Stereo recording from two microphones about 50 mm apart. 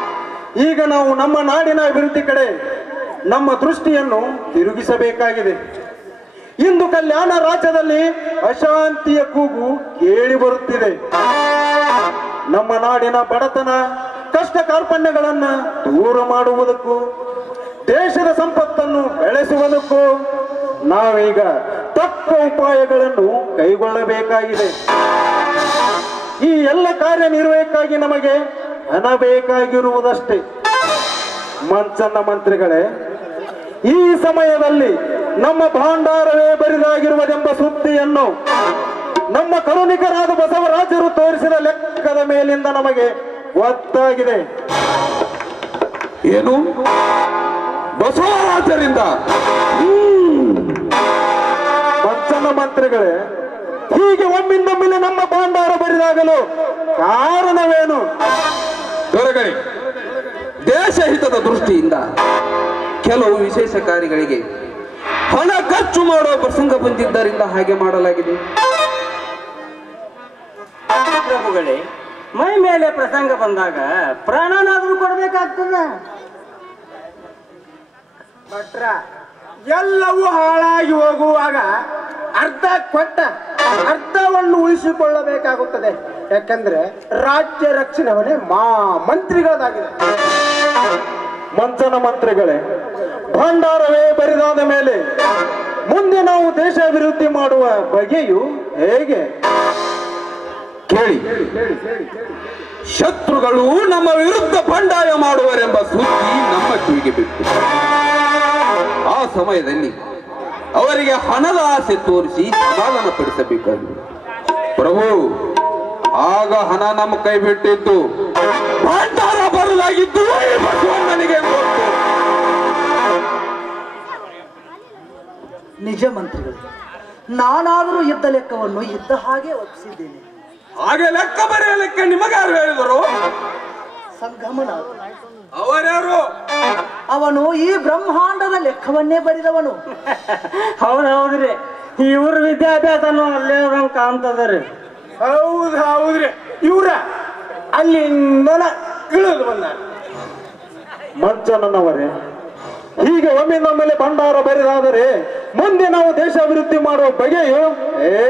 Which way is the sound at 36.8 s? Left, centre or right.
Centre.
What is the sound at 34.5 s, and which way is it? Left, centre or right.
A man's voice, centre.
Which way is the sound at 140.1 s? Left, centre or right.
Centre.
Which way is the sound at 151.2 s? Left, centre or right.
Centre.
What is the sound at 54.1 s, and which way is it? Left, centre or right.
A man's voice, centre.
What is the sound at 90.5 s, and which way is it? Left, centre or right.
Music, centre.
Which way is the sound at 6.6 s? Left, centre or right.
Centre.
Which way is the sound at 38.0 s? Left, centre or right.
Centre.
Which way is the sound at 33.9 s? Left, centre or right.
Centre.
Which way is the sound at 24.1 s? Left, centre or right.
Centre.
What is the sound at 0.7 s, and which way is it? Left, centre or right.
A man's voice, centre.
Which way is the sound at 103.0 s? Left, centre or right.
Centre.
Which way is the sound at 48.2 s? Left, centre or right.
Centre.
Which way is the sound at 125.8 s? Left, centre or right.
Centre.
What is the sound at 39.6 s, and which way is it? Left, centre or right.
A man's voice, centre.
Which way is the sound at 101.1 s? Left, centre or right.
Centre.